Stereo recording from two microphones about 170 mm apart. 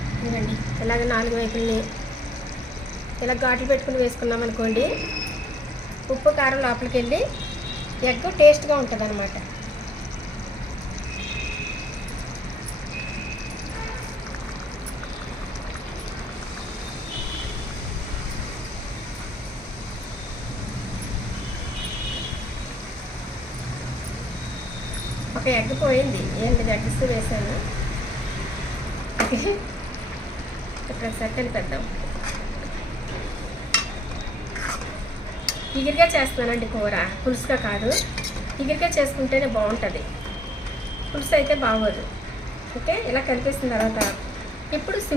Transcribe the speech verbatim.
ఇదండి ఇలాగ నాలుగు వైపుల్ని ఇలా ఘాట్లు పెట్టుకుని వేసుకున్నాం అనుకోండి, ఉప్పు కారం లోపలికి వెళ్ళి ఎగ్ టేస్ట్గా ఉంటుంది అన్నమాట. ఒక ఎగ్ పోయింది, ఎనిమిది ఎగ్స్ వేసాను. ఇప్పుడు ఒకసారి కలిపేద్దాం. ఇగిరిగా చేస్తున్నానండి కూర, పులుసుగా కాదు. ఇగిరిగా చేసుకుంటేనే బాగుంటుంది, పులుసు అయితే బాగోదు. ఓకే, ఇలా కలిపేసిన తర్వాత ఇప్పుడు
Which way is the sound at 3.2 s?
20° left (ahead or behind).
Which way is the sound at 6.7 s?
Centre (ahead or behind).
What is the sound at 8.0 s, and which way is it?
Speech, 25° left (ahead or behind).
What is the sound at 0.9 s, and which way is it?
A woman's voice, 15° left (ahead or behind).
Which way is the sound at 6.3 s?
15° left (ahead or behind).